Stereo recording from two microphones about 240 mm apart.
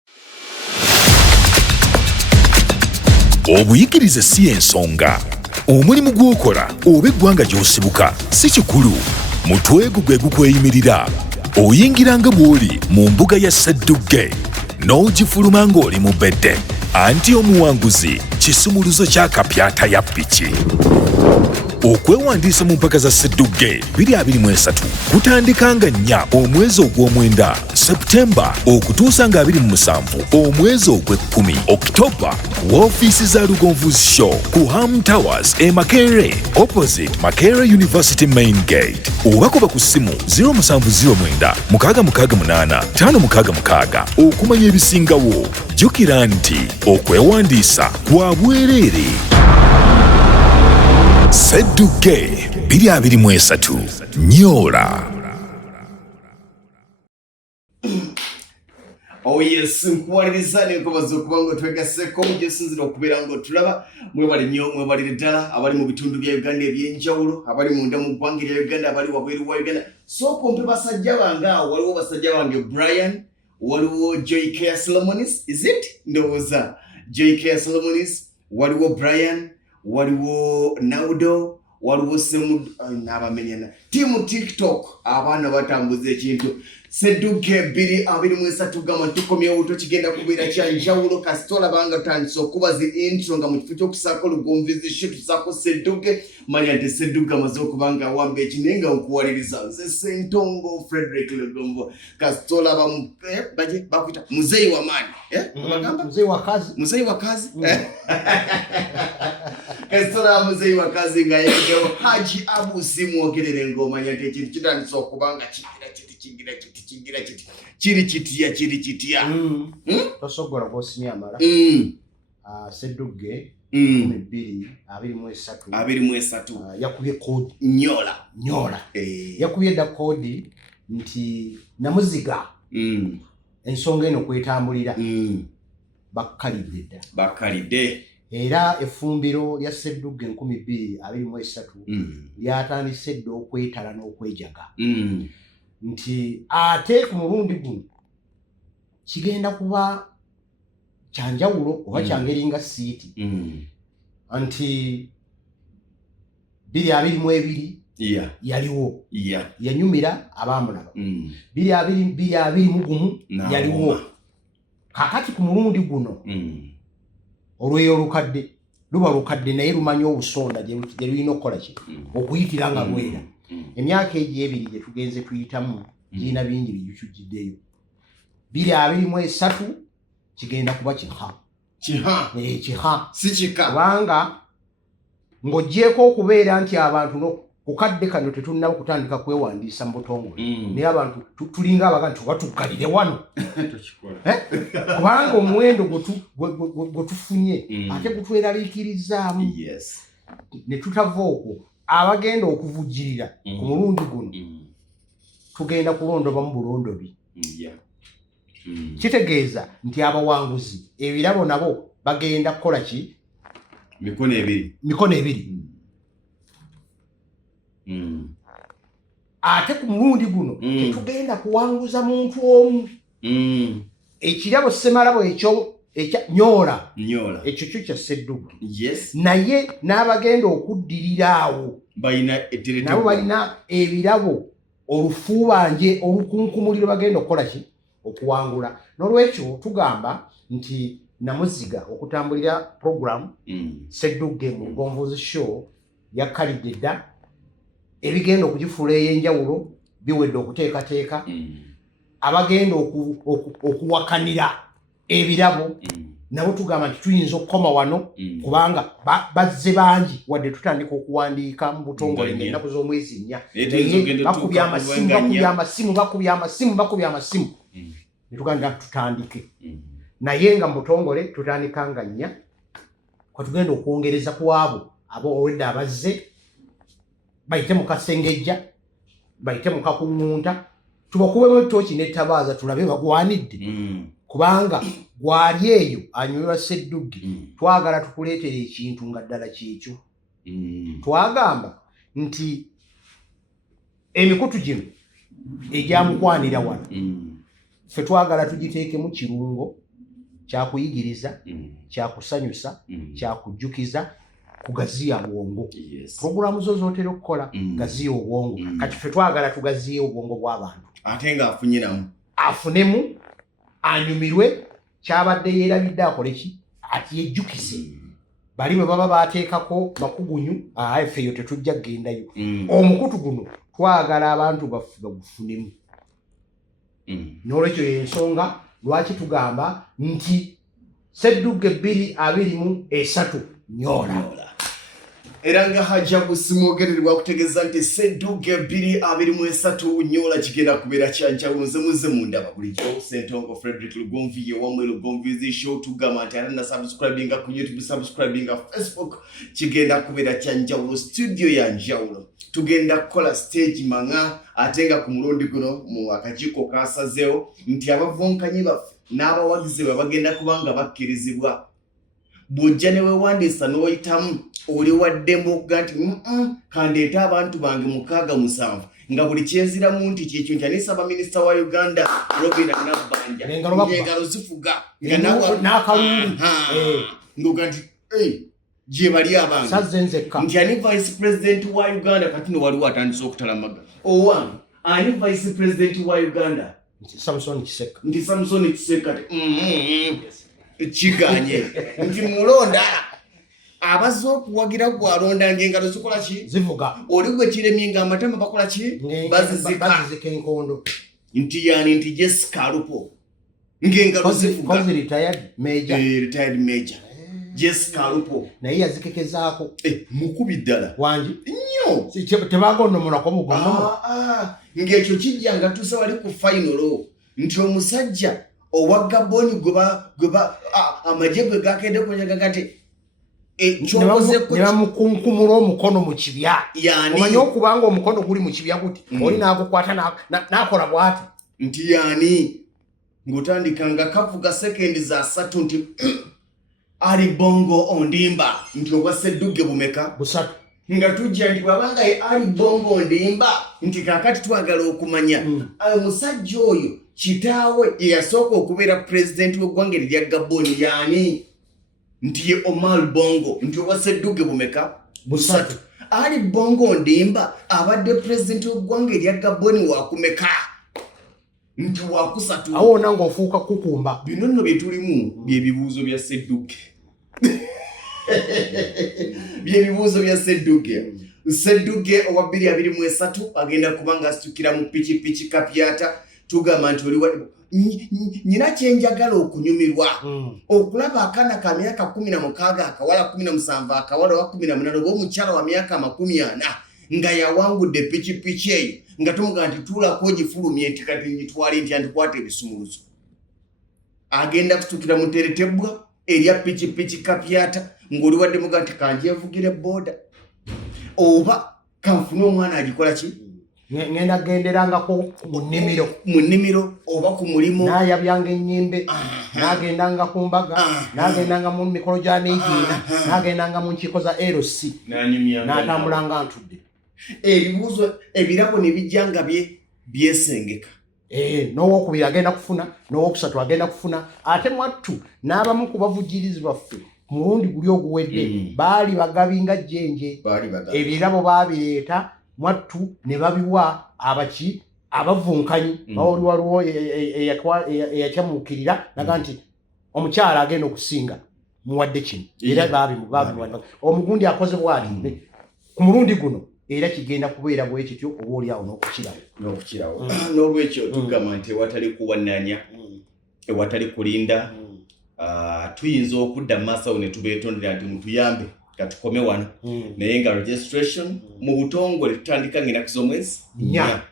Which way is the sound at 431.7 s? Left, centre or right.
Left.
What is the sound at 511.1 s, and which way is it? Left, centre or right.
Speech, centre.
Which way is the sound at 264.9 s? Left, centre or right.
Left.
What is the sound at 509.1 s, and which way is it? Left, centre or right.
Speech, left.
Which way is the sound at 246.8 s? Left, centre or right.
Centre.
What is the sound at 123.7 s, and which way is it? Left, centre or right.
Speech, left.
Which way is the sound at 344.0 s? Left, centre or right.
Left.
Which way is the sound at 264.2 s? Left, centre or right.
Centre.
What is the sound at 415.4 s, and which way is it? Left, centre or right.
Speech, left.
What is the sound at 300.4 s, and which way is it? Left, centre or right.
Speech, centre.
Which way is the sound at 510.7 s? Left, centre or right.
Left.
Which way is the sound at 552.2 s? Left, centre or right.
Left.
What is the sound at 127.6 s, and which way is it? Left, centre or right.
Speech, left.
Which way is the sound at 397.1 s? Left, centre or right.
Left.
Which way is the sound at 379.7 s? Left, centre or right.
Centre.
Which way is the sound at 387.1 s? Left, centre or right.
Centre.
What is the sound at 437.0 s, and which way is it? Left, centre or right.
A man's voice, left.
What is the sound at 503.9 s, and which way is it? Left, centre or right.
Speech, centre.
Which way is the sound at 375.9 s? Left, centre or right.
Left.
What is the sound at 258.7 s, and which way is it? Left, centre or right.
Speech, centre.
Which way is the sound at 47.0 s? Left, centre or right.
Centre.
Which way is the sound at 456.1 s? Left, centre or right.
Left.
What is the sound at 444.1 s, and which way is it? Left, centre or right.
A man's voice, left.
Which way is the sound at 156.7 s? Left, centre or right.
Centre.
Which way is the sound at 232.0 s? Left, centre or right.
Left.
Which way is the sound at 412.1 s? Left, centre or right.
Centre.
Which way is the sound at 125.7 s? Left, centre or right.
Left.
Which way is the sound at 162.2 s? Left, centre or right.
Centre.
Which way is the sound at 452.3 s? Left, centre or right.
Left.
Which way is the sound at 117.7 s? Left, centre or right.
Left.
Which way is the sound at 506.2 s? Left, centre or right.
Left.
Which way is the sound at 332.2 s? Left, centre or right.
Centre.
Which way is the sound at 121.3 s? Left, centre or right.
Left.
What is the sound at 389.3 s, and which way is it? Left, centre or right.
A man's voice, left.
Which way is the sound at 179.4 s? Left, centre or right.
Centre.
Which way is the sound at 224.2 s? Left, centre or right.
Centre.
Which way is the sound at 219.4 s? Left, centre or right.
Centre.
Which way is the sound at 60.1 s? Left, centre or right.
Left.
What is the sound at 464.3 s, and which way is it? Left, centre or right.
Speech, left.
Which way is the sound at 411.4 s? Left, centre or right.
Left.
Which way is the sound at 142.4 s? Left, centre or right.
Centre.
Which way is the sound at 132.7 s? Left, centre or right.
Left.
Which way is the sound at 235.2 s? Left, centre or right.
Centre.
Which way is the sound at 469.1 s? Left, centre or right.
Left.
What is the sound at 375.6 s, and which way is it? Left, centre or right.
A man's voice, centre.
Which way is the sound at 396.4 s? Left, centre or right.
Centre.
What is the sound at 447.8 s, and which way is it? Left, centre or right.
Speech, left.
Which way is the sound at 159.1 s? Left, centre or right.
Left.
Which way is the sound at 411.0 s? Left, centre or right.
Centre.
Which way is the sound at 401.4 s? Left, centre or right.
Left.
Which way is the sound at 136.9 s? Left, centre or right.
Left.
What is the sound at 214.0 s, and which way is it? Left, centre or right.
Speech, left.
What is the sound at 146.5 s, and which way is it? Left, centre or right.
Speech, centre.